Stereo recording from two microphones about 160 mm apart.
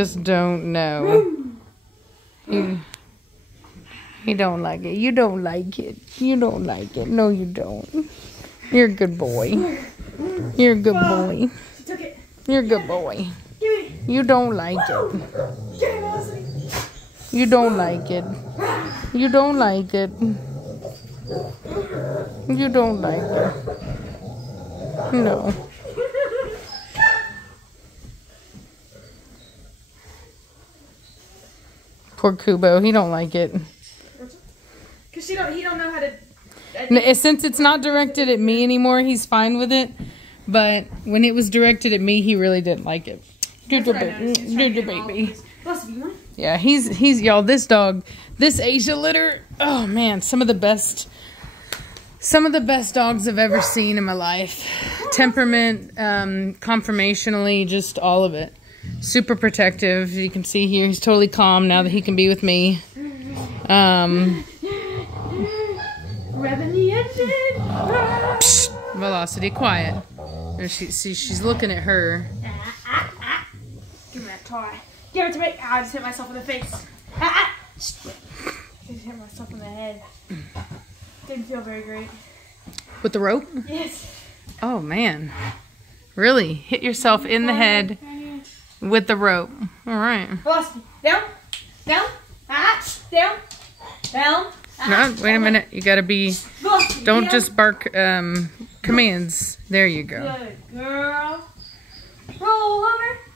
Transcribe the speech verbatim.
Just don't know. he, he don't like it. You don't like it. You don't like it. No, you don't. You're a good boy. You're a good boy. You're a good boy. You don't like it. You don't like it. You don't like it. You don't like it. No. Poor Kubo, he don't like it. Cause she don't, he don't know how to. No, since it's not directed at me anymore, he's fine with it. But when it was directed at me, he really didn't like it. Good your baby, good your baby. Yeah, he's he's y'all. This dog, this Asia litter. Oh man, some of the best, some of the best dogs I've ever seen in my life. Temperament, um, conformationally, just all of it. Super protective. You can see here, he's totally calm now that he can be with me. Um, Revving the engine. Psst, Velocity, quiet. She, see, she's looking at her. Give me that toy. Give it to me. I just hit myself in the face. I just hit myself in the head. Didn't feel very great. With the rope? Yes. Oh man. Really? Hit yourself in the head with the rope. All right. Velocity. Down. Down. Ah. Down. Down. No, wait a minute. You gotta be. Don't just bark um, commands. There you go. Good girl. Roll over.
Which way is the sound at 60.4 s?
50° left (ahead or behind).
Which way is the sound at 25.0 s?
25° left (ahead or behind).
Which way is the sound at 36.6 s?
25° left (ahead or behind).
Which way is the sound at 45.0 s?
20° left (ahead or behind).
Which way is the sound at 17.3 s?
20° left (ahead or behind).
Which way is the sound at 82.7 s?
5° left (ahead or behind).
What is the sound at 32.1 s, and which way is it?
Speech, 30° left (ahead or behind).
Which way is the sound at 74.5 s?
20° left (ahead or behind).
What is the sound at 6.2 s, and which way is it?
A woman's voice, 30° left (ahead or behind).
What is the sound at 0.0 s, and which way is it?
A woman's voice, 15° left (ahead or behind).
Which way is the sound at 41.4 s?
55° left (ahead or behind).